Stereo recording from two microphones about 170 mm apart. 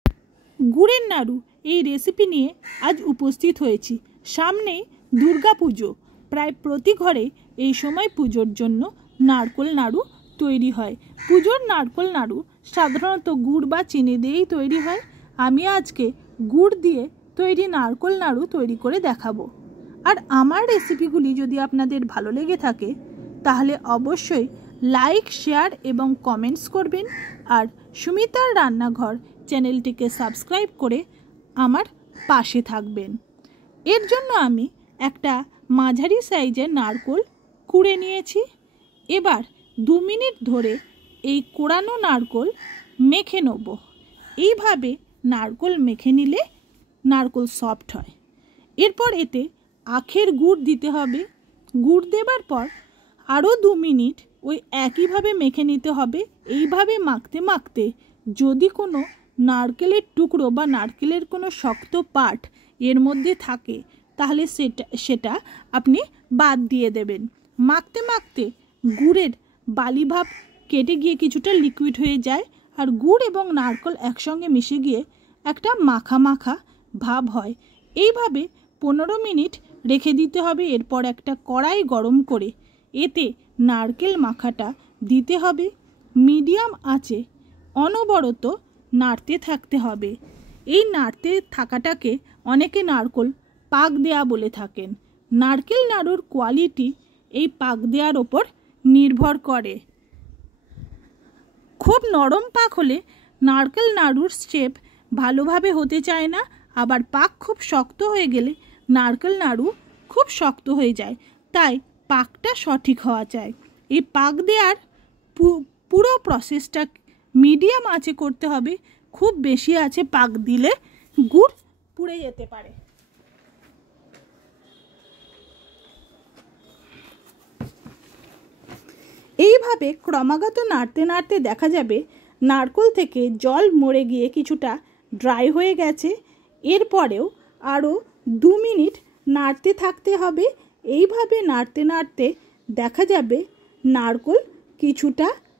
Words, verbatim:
গুড়ের নাড়ু এই রেসিপি নিয়ে আজ উপস্থিত হয়েছি। সামনেই দুর্গা পুজো, প্রায় প্রতি ঘরে এই সময় পুজোর জন্য নারকোল নাড়ু তৈরি হয়। পুজোর নারকোল নাড়ু সাধারণত গুড় বা চিনি দিয়েই তৈরি হয়। আমি আজকে গুড় দিয়ে তৈরি নারকোল নাড়ু তৈরি করে দেখাবো। আর আমার রেসিপিগুলি যদি আপনাদের ভালো লেগে থাকে তাহলে অবশ্যই লাইক, শেয়ার এবং কমেন্টস করবেন। আর সুমিতার রান্নাঘর চ্যানেলটিকে সাবস্ক্রাইব করে আমার পাশে থাকবেন। এর জন্য আমি একটা মাঝারি সাইজের নারকোল কুড়ে নিয়েছি। এবার দু মিনিট ধরে এই কোড়ানো নারকোল মেখে নেব। এইভাবে নারকোল মেখে নিলে নারকোল সফট হয়। এরপর এতে আখের গুড় দিতে হবে। গুড় দেবার পর আরও দু মিনিট ওই একইভাবে মেখে নিতে হবে। এইভাবে মাখতে মাখতে যদি কোনো নারকেলের টুকরো বা নারকেলের কোনো শক্ত পার্ট এর মধ্যে থাকে তাহলে সেটা সেটা আপনি বাদ দিয়ে দেবেন। মাখতে মাখতে গুড়ের বালি ভাব কেটে গিয়ে কিছুটা লিকুইড হয়ে যায় আর গুড় এবং নারকেল একসঙ্গে মিশে গিয়ে একটা মাখা মাখা ভাব হয়। এইভাবে পনেরো মিনিট রেখে দিতে হবে। এরপর একটা কড়াই গরম করে এতে নারকেল মাখাটা দিতে হবে। মিডিয়াম আঁচে অনবরত নাড়তে থাকতে হবে। এই নাড়তে থাকাটাকে অনেকে নারকেল পাক দেয়া বলে থাকেন। নারকেল নাড়ুর কোয়ালিটি এই পাক দেওয়ার ওপর নির্ভর করে। খুব নরম পাক হলে নারকেল নাড়ুর শেপ ভালোভাবে হতে চায় না, আবার পাক খুব শক্ত হয়ে গেলে নারকেল নাড়ু খুব শক্ত হয়ে যায়। তাই পাকটা সঠিক হওয়া চাই। এই পাক দেওয়ার পুরো প্রসেসটা মিডিয়াম আঁচে করতে হবে। খুব বেশি আঁচে পাক দিলে গুড় পুড়ে যেতে পারে। এইভাবে ক্রমাগত নাড়তে নাড়তে দেখা যাবে নারকেল থেকে জল মরে গিয়ে কিছুটা ড্রাই হয়ে গেছে। এরপরেও আরও দু মিনিট নাড়তে থাকতে হবে। এইভাবে নাড়তে নাড়তে দেখা যাবে নারকেল কিছুটা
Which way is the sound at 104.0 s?
30° right (ahead or behind).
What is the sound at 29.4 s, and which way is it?
A woman's voice, 35° right (ahead or behind).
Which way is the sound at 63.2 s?
25° right (ahead or behind).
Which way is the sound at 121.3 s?
50° right (ahead or behind).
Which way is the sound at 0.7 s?
30° right (ahead or behind).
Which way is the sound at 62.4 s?
30° right (ahead or behind).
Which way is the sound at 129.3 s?
15° right (ahead or behind).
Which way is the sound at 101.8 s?
35° right (ahead or behind).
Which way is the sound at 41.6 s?
30° right (ahead or behind).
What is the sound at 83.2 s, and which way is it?
A woman's voice, 25° right (ahead or behind).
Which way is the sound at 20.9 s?
15° right (ahead or behind).